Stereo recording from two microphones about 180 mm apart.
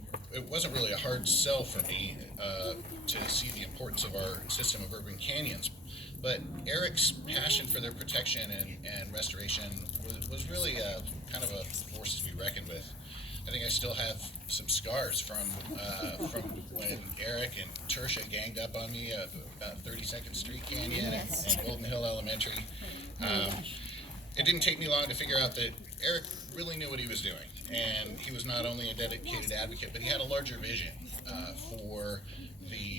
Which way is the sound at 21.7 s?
30° left (ahead or behind).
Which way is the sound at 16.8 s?
30° left (ahead or behind).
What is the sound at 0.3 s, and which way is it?
Speech, 35° left (ahead or behind).